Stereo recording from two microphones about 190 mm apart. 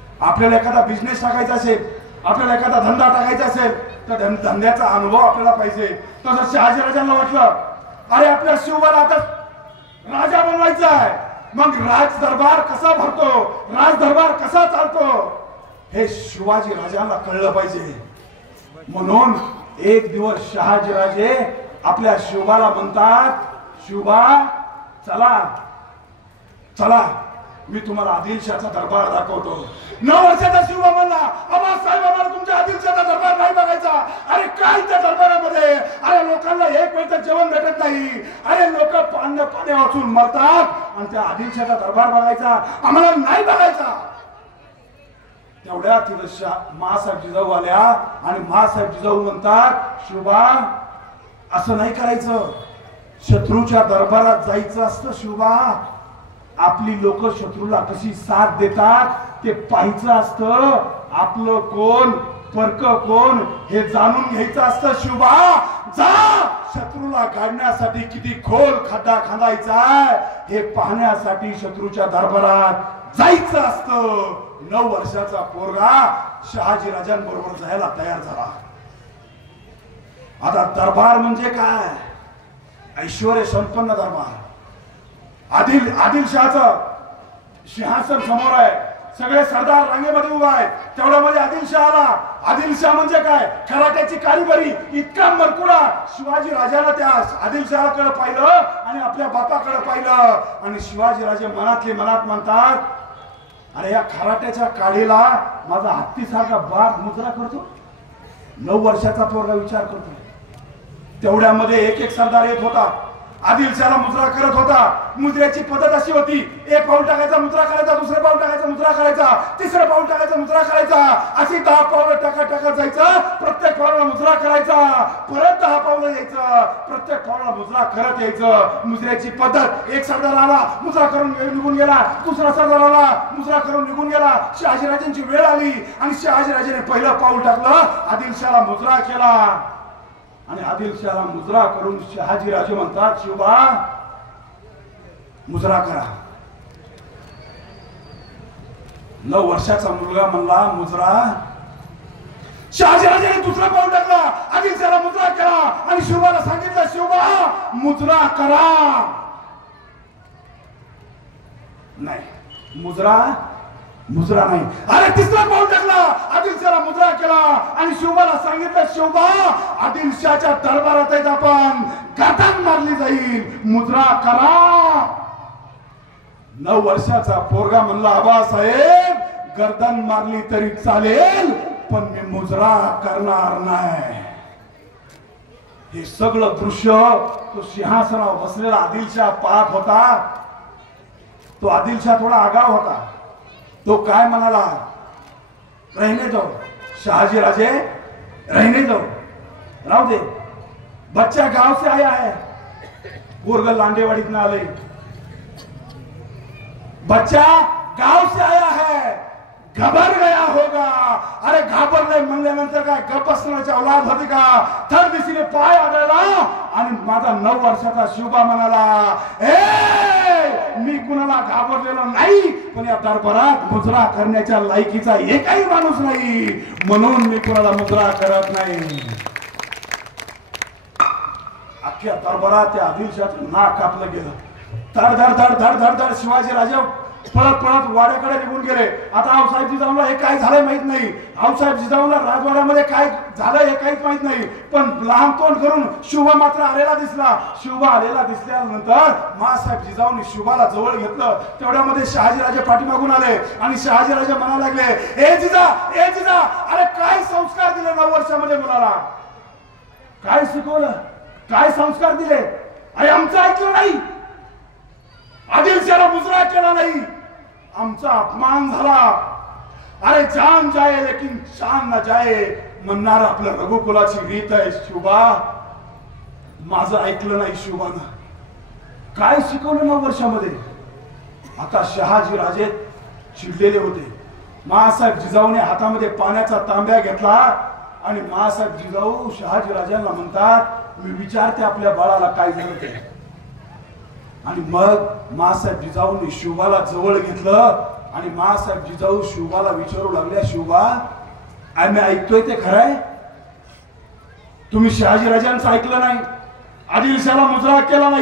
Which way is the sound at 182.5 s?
30° right (ahead or behind).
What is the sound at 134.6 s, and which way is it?
A man's voice, 35° right (ahead or behind).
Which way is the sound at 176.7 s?
30° right (ahead or behind).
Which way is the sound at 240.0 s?
30° right (ahead or behind).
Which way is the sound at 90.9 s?
30° right (ahead or behind).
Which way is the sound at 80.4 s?
30° right (ahead or behind).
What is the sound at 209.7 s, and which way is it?
A man's voice, 30° right (ahead or behind).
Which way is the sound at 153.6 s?
30° right (ahead or behind).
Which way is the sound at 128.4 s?
35° right (ahead or behind).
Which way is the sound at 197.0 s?
25° right (ahead or behind).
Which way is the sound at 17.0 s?
35° right (ahead or behind).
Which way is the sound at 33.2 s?
30° right (ahead or behind).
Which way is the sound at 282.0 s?
35° right (ahead or behind).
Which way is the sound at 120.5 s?
30° right (ahead or behind).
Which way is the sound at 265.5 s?
35° right (ahead or behind).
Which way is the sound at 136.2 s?
30° right (ahead or behind).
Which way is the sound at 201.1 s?
30° right (ahead or behind).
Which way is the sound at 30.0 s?
30° right (ahead or behind).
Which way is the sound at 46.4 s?
30° right (ahead or behind).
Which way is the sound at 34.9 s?
30° right (ahead or behind).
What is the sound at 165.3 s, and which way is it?
A man's voice, 30° right (ahead or behind).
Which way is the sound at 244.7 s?
30° right (ahead or behind).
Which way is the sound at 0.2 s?
30° right (ahead or behind).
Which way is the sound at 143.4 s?
30° right (ahead or behind).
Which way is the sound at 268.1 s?
30° right (ahead or behind).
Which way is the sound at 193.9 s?
30° right (ahead or behind).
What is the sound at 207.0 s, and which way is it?
A man's voice, 30° right (ahead or behind).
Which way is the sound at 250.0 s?
30° right (ahead or behind).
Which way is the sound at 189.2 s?
25° right (ahead or behind).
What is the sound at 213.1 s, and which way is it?
A man's voice, 35° right (ahead or behind).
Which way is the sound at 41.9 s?
30° right (ahead or behind).